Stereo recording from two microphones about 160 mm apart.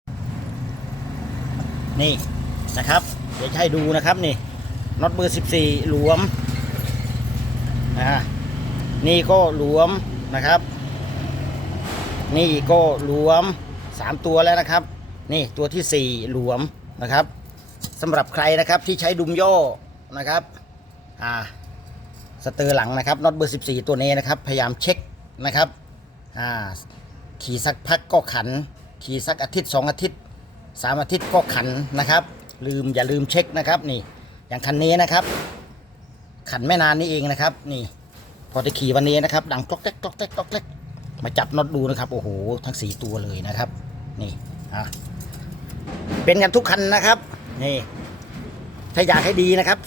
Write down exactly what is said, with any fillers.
นี่นะครับเดี๋ยวจะให้ดูนะครับนี่น็อตเบอร์สิบสี่หลวมนะฮะนี่ก็หลวมนะครับนี่ก็หลวมสามตัวแล้วนะครับนี่ตัวที่สี่หลวมนะครับสำหรับใครนะครับที่ใช้ดุมย่อนะครับอ่าสเตอร์หลังนะครับน็อตเบอร์สิบสี่ตัวนี้นะครับพยายามเช็คนะครับอ่าขี่สักพักก็ขันขี่สักอาทิตย์สองอาทิตย์สามอาทิตย์ก็ขันนะครับลืมอย่าลืมเช็คนะครับนี่อย่างคันนี้นะครับขันไม่นานนี้เองนะครับนี่พอจะขี่วันนี้นะครับดังก๊อกแก๊กก๊อกแก๊กก๊อกแก๊กมาจับน็อตดูนะครับโอ้โหทั้งสี่ตัวเลยนะครับนี่อ่ะเป็นกันทุกคันนะครับนี่ถ้าอยากให้ดีนะครับ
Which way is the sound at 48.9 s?
15° left (ahead or behind).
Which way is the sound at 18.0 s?
20° left (ahead or behind).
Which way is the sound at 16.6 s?
20° left (ahead or behind).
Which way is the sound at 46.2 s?
15° left (ahead or behind).